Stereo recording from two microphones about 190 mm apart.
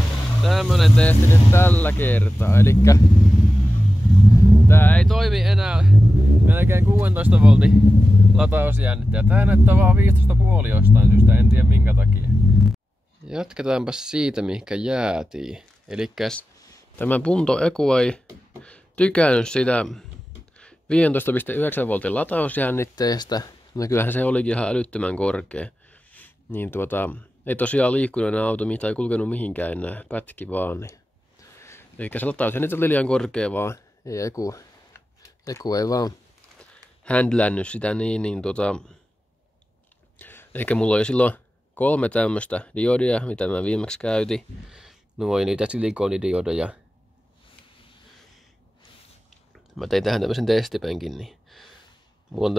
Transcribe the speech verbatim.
Tämmönen tehtiin nyt tällä kertaa, elikkä tää ei toimi enää melkein kuusitoista voltin latausjännitteellä. Tää näyttää vaan viisitoista pilkku viisi jostain syystä, en tiedä minkä takia. Jatketaanpa siitä, mihinkä jäätiin. Elikkäs tämä Punto Eku ei tykännyt sitä viisitoista pilkku yhdeksän voltin latausjännitteestä. No kyllähän se olikin ihan älyttömän korkea. Niin tuota, ei tosiaan liikkunut enää auto, mitä ei kulkenut mihinkään enää, pätki vaan. Niin. Elikkä se latausjännite oli liian korkea vaan. Ei Eku, Eku ei vaan händlännyt sitä niin, niin tota... Eikä mulla oli silloin kolme tämmöstä diodia, mitä mä viimeksi käytin. No oli niitä silikonidiodeja. Mä tein tähän tämmösen testipenkin, niin mulla on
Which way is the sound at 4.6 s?
10° left (ahead or behind).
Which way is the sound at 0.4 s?
Centre (ahead or behind).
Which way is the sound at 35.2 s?
15° left (ahead or behind).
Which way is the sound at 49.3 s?
Centre (ahead or behind).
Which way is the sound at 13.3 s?
5° right (ahead or behind).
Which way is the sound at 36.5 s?
5° left (ahead or behind).